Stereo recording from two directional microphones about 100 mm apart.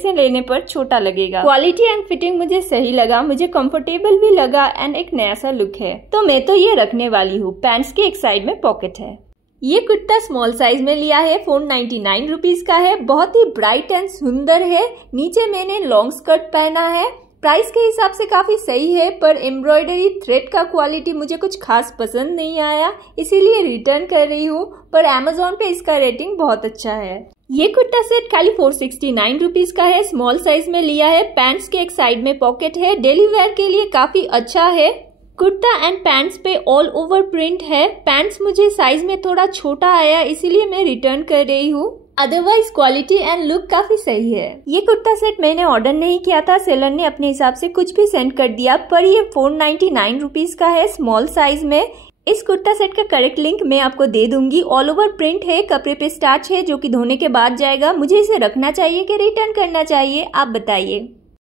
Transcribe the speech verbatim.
लेने पर छोटा लगेगा। क्वालिटी एंड फिटिंग मुझे सही लगा, मुझे कंफर्टेबल भी लगा एंड एक नया सा लुक है, तो मैं तो ये रखने वाली हूँ। पैंट्स के एक साइड में पॉकेट है। ये कुर्ता स्मॉल साइज में लिया है, फोर नाइन्टी नाइन रुपीज का है। बहुत ही ब्राइट एंड सुंदर है। नीचे मैंने लॉन्ग स्कर्ट पहना है। प्राइस के हिसाब से काफी सही है, पर एम्ब्रॉयडरी थ्रेड का क्वालिटी मुझे कुछ खास पसंद नहीं आया, इसीलिए रिटर्न कर रही हूँ। पर अमेज़ॉन पे इसका रेटिंग बहुत अच्छा है। ये कुर्ता सेट खाली फोर सिक्सटी नाइन रुपीज का है। स्मॉल साइज में लिया है। पैंट्स के एक साइड में पॉकेट है। डेली वेयर के लिए काफी अच्छा है। कुर्ता एंड पैंट्स पे ऑल ओवर प्रिंट है। पैंट्स मुझे साइज में थोड़ा छोटा आया, इसीलिए मैं रिटर्न कर रही हूँ। अदरवाइज क्वालिटी एंड लुक काफी सही है। ये कुर्ता सेट मैंने ऑर्डर नहीं किया था, सेलर ने अपने हिसाब से कुछ भी सेंड कर दिया, पर ये फोर नाइन्टी नाइन रुपीज का है स्मॉल साइज में। इस कुर्ता सेट का करेक्ट लिंक मैं आपको दे दूंगी। ऑल ओवर प्रिंट है, कपड़े पे स्टार्च है जो कि धोने के बाद जाएगा। मुझे इसे रखना चाहिए कि रिटर्न करना चाहिए, आप बताइए।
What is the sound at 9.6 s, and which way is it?
A woman's voice, 40° right (ahead or behind).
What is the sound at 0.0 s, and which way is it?
A woman's voice, 20° right (ahead or behind).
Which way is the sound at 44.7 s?
35° right (ahead or behind).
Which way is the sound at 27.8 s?
45° right (ahead or behind).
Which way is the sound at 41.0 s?
50° right (ahead or behind).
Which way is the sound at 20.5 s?
30° right (ahead or behind).